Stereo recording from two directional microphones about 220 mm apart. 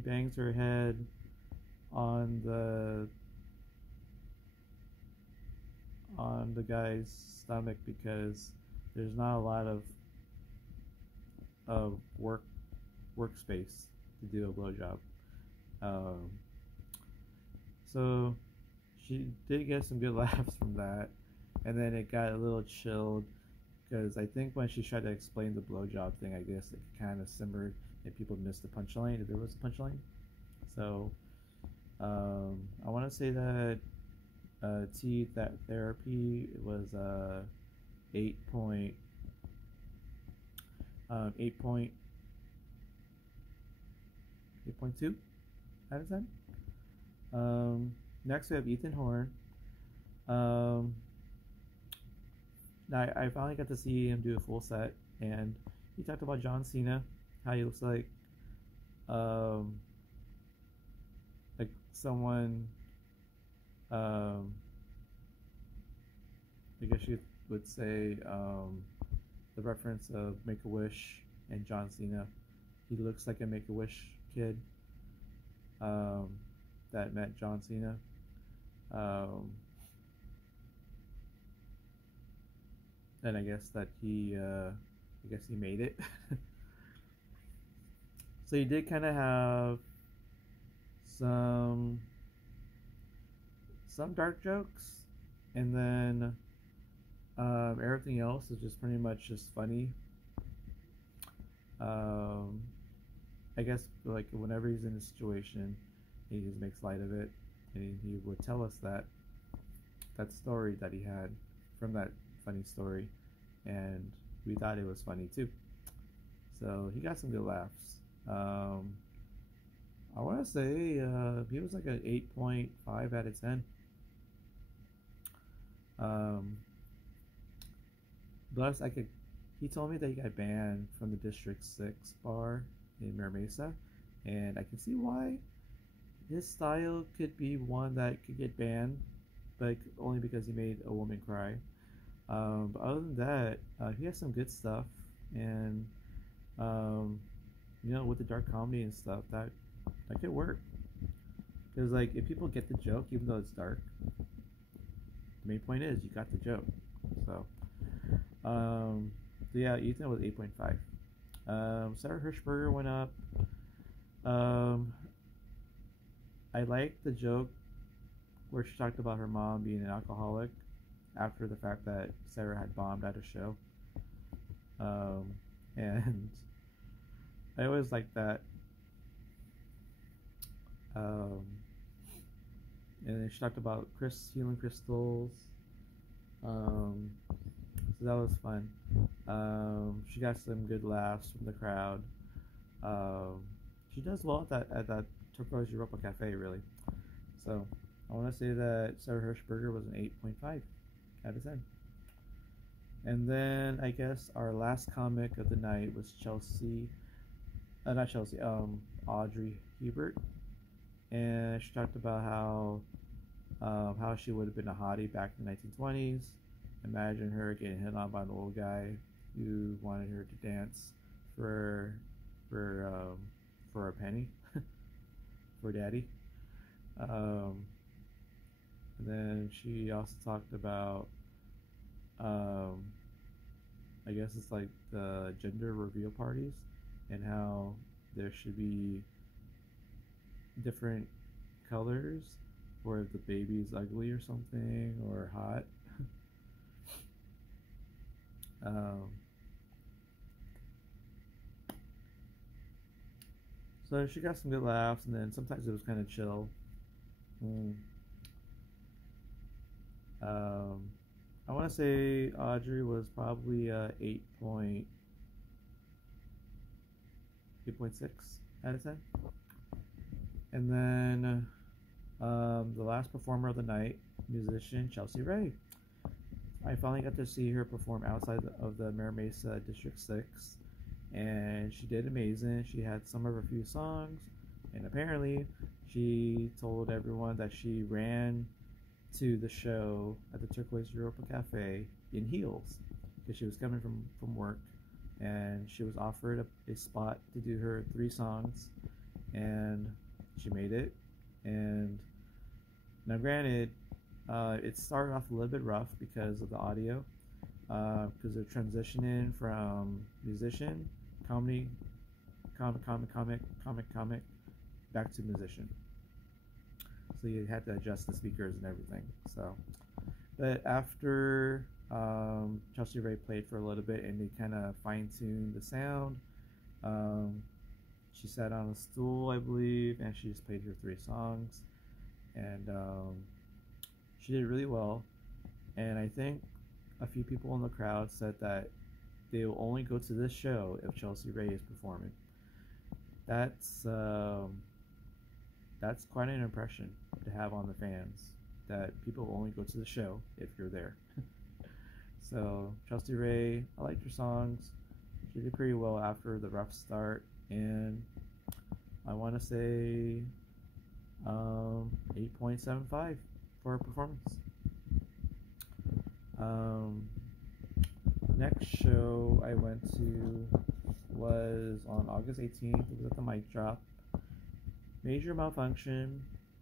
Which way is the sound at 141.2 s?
10° right (ahead or behind).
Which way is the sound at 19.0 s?
5° right (ahead or behind).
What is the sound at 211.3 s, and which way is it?
Speech, 15° right (ahead or behind).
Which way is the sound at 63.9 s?
20° right (ahead or behind).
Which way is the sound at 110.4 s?
10° right (ahead or behind).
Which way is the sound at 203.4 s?
20° right (ahead or behind).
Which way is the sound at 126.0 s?
10° right (ahead or behind).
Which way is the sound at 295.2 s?
15° right (ahead or behind).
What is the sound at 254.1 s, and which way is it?
Speech, centre (ahead or behind).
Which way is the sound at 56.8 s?
20° right (ahead or behind).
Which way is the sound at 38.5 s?
10° right (ahead or behind).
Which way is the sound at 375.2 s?
20° right (ahead or behind).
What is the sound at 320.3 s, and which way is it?
Speech, 10° right (ahead or behind).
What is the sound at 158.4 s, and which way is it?
Speech, 20° right (ahead or behind).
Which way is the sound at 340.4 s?
15° right (ahead or behind).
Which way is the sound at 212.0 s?
15° right (ahead or behind).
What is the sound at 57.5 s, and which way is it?
Speech, 5° right (ahead or behind).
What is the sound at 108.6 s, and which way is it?
Speech, 5° right (ahead or behind).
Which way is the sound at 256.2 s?
15° right (ahead or behind).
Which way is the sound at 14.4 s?
15° right (ahead or behind).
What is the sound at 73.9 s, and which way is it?
Speech, centre (ahead or behind).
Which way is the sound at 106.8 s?
10° right (ahead or behind).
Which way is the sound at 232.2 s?
15° right (ahead or behind).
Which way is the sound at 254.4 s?
20° right (ahead or behind).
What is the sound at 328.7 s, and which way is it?
Speech, 5° left (ahead or behind).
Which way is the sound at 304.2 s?
20° right (ahead or behind).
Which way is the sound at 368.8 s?
5° right (ahead or behind).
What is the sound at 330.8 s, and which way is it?
Speech, 5° right (ahead or behind).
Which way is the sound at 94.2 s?
15° right (ahead or behind).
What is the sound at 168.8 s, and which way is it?
Speech, 10° right (ahead or behind).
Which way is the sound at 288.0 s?
Centre (ahead or behind).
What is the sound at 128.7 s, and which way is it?
Speech, 5° right (ahead or behind).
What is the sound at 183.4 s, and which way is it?
Speech, 15° right (ahead or behind).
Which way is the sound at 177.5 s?
20° right (ahead or behind).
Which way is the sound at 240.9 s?
5° right (ahead or behind).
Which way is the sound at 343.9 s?
15° right (ahead or behind).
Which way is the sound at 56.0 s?
15° right (ahead or behind).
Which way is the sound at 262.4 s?
15° right (ahead or behind).